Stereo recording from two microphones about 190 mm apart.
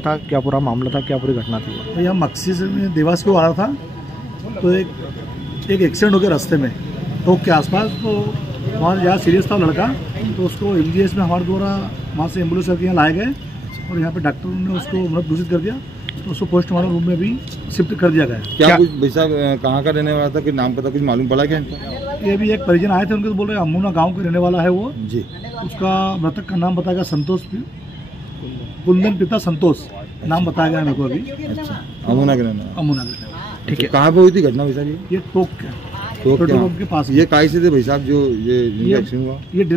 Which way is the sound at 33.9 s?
60° right (ahead or behind).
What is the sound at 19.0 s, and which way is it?
Speech, 60° right (ahead or behind).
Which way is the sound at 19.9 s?
60° right (ahead or behind).